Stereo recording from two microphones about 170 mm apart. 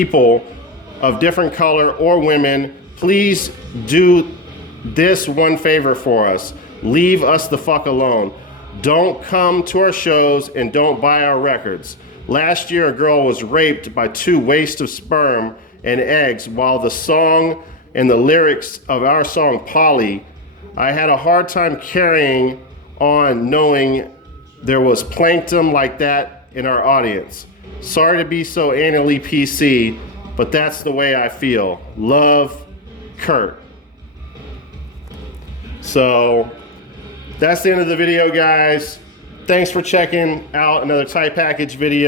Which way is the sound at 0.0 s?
55° left (ahead or behind).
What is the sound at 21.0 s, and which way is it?
Speech, 55° left (ahead or behind).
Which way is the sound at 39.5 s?
45° left (ahead or behind).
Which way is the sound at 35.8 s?
45° left (ahead or behind).